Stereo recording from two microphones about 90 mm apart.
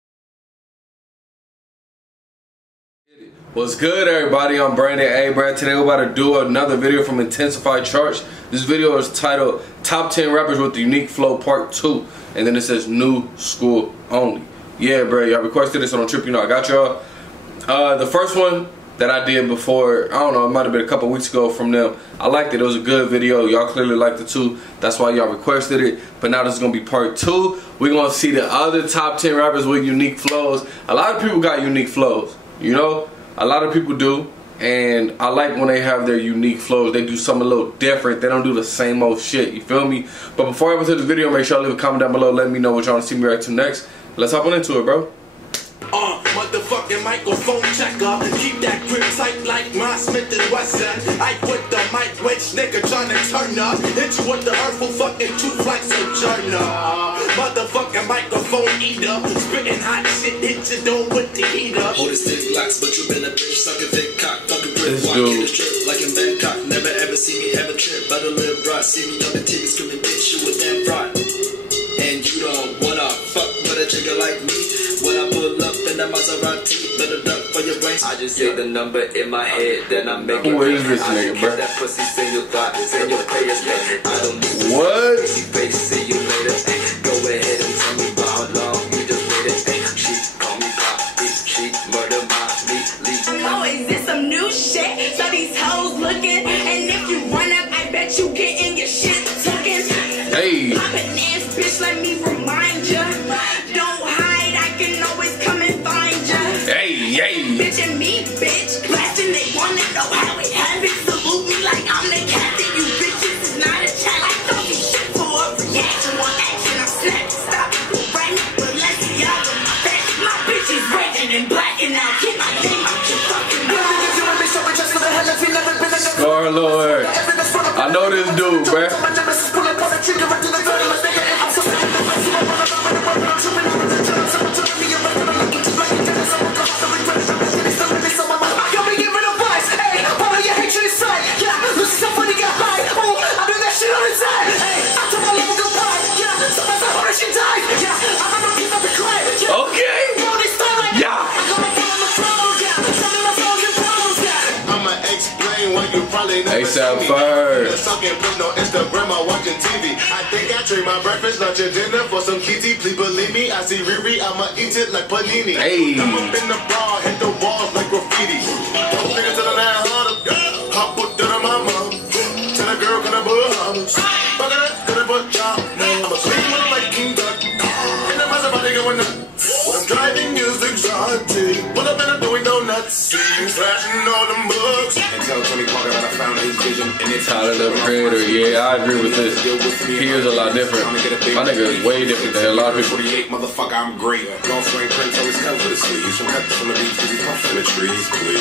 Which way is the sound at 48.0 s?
20° left (ahead or behind).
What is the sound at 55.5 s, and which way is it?
Music, 20° left (ahead or behind).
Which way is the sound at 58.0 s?
20° left (ahead or behind).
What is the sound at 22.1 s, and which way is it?
Speech, 5° right (ahead or behind).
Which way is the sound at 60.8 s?
20° left (ahead or behind).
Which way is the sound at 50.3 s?
20° left (ahead or behind).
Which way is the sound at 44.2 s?
5° right (ahead or behind).